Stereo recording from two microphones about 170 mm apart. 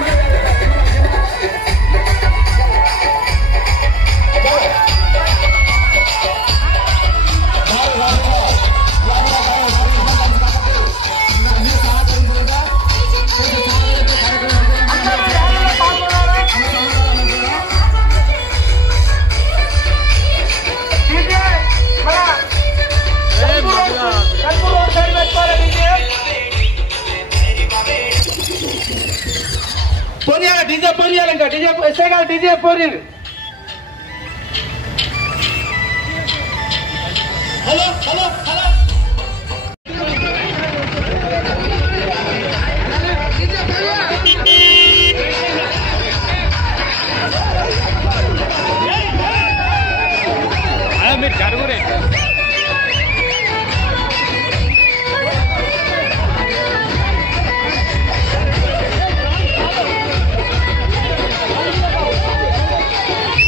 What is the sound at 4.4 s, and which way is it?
Music, 50° left (ahead or behind).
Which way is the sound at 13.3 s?
35° left (ahead or behind).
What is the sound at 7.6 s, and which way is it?
Music, 45° left (ahead or behind).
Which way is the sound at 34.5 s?
40° left (ahead or behind).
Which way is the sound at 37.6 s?
25° left (ahead or behind).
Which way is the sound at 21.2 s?
20° left (ahead or behind).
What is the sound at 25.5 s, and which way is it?
Music, 35° left (ahead or behind).